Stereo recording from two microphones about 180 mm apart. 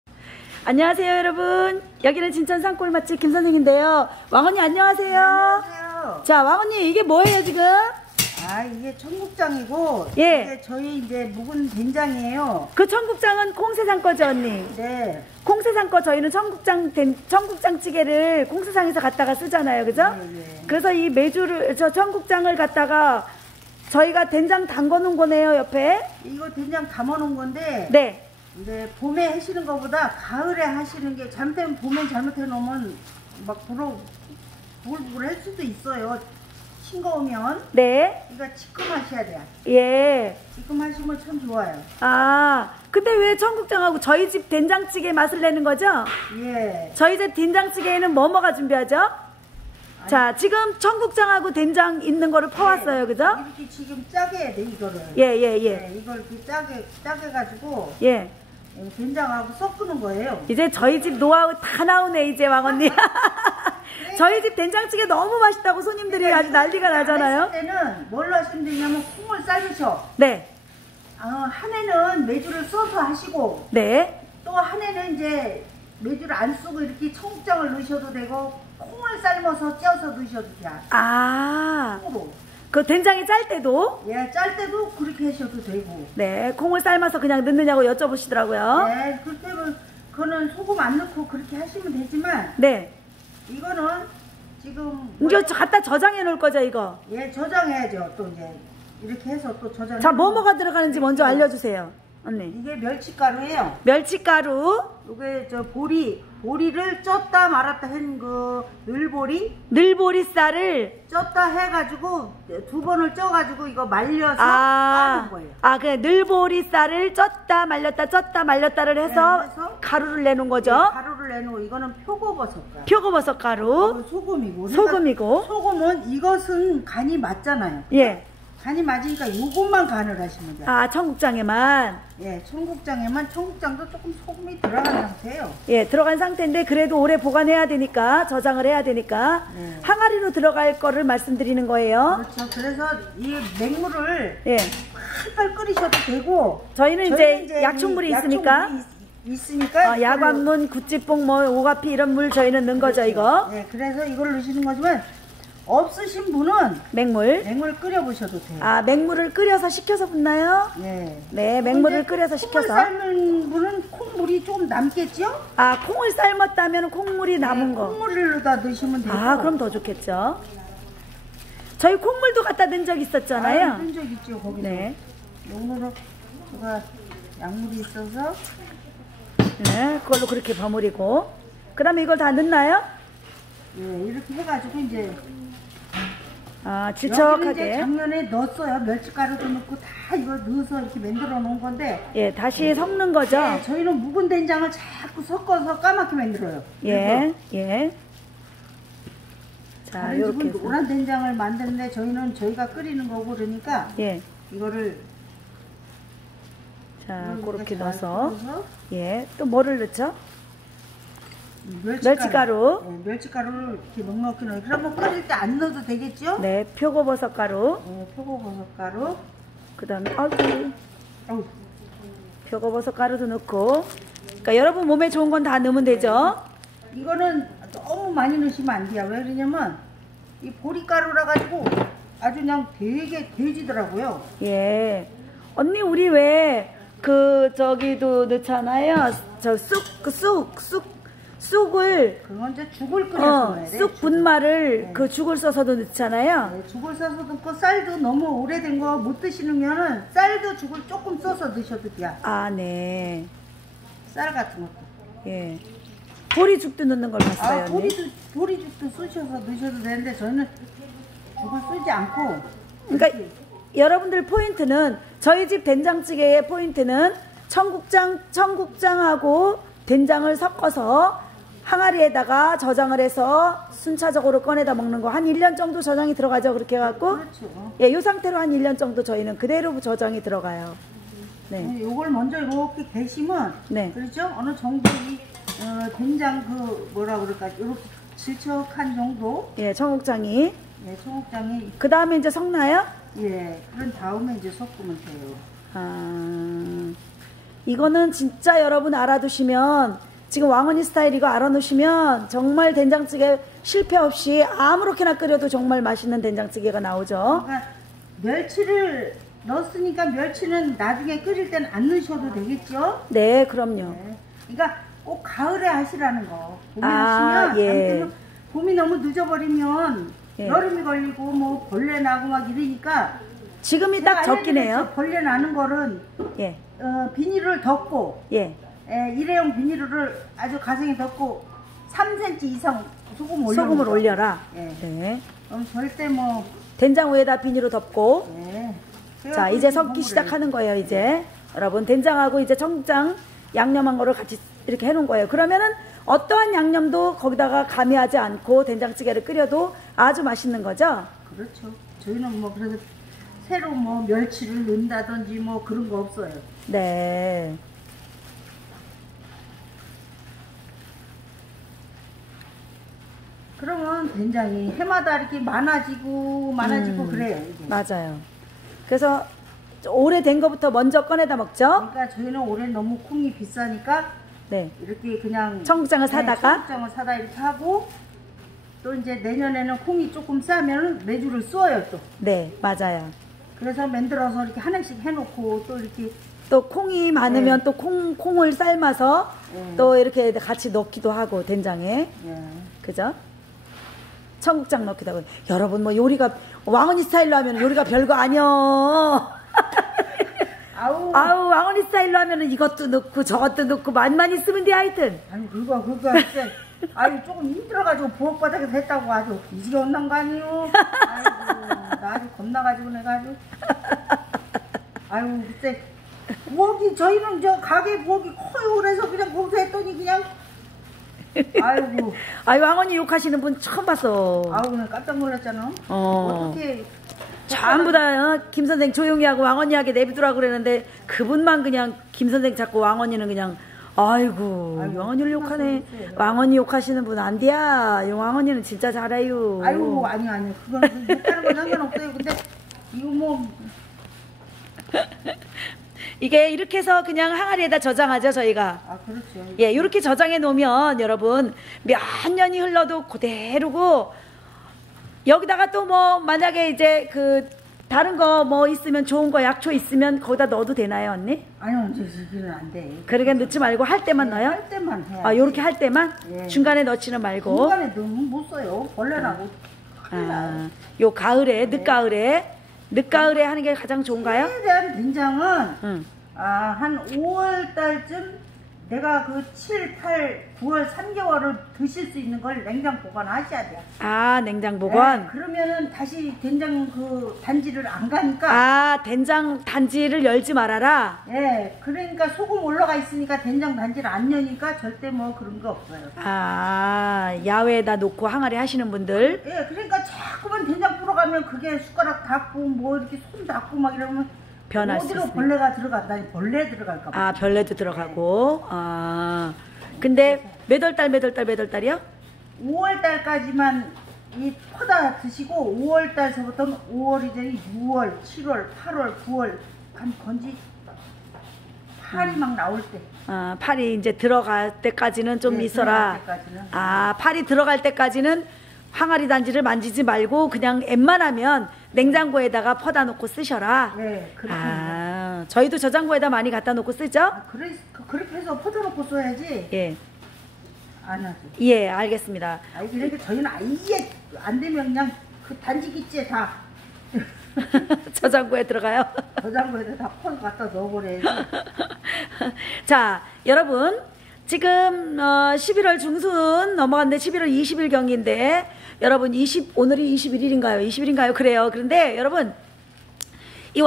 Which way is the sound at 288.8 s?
5° right (ahead or behind).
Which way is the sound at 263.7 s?
15° left (ahead or behind).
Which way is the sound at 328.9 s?
10° right (ahead or behind).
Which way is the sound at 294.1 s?
5° right (ahead or behind).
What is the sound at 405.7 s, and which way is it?
Speech, 5° right (ahead or behind).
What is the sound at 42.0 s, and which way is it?
Speech, 10° left (ahead or behind).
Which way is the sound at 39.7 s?
10° left (ahead or behind).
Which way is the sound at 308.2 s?
Centre (ahead or behind).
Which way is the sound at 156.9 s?
10° left (ahead or behind).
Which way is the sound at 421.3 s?
10° left (ahead or behind).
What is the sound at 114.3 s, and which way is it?
A woman's voice, 5° left (ahead or behind).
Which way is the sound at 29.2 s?
Centre (ahead or behind).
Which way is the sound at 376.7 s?
5° right (ahead or behind).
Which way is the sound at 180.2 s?
10° left (ahead or behind).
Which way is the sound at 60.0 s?
5° left (ahead or behind).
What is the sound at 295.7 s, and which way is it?
A woman's voice, 15° left (ahead or behind).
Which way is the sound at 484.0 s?
5° left (ahead or behind).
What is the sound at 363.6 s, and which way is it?
A woman's voice, 5° right (ahead or behind).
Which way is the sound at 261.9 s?
10° right (ahead or behind).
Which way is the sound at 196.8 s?
10° left (ahead or behind).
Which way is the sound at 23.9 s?
15° left (ahead or behind).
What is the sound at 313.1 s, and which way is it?
Speech, 15° left (ahead or behind).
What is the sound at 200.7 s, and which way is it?
Speech, centre (ahead or behind).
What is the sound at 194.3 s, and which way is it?
Speech, centre (ahead or behind).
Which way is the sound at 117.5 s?
5° left (ahead or behind).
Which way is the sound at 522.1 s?
5° right (ahead or behind).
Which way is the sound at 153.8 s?
Centre (ahead or behind).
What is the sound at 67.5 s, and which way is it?
Speech, 5° right (ahead or behind).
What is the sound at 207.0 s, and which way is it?
A woman's voice, 10° left (ahead or behind).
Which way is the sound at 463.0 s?
10° left (ahead or behind).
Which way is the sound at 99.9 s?
10° left (ahead or behind).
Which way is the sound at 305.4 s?
20° left (ahead or behind).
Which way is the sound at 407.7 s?
5° right (ahead or behind).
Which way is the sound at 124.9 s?
10° left (ahead or behind).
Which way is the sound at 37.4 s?
10° left (ahead or behind).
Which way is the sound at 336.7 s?
15° left (ahead or behind).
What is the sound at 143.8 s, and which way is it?
Speech, 5° left (ahead or behind).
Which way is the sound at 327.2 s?
5° right (ahead or behind).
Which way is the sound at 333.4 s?
10° left (ahead or behind).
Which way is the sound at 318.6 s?
5° right (ahead or behind).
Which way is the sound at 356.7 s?
20° left (ahead or behind).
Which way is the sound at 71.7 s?
5° right (ahead or behind).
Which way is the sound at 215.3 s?
Centre (ahead or behind).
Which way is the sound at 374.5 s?
15° left (ahead or behind).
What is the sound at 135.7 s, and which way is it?
Speech, 10° left (ahead or behind).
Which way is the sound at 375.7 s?
20° left (ahead or behind).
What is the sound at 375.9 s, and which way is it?
Speech, 15° left (ahead or behind).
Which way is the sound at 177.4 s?
5° right (ahead or behind).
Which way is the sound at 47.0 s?
10° left (ahead or behind).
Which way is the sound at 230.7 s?
Centre (ahead or behind).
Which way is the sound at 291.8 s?
15° left (ahead or behind).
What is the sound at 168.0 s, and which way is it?
Speech, 5° right (ahead or behind).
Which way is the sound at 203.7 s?
Centre (ahead or behind).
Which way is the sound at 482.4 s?
10° right (ahead or behind).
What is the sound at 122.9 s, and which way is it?
Speech, centre (ahead or behind).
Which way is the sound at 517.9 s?
Centre (ahead or behind).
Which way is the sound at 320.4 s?
15° left (ahead or behind).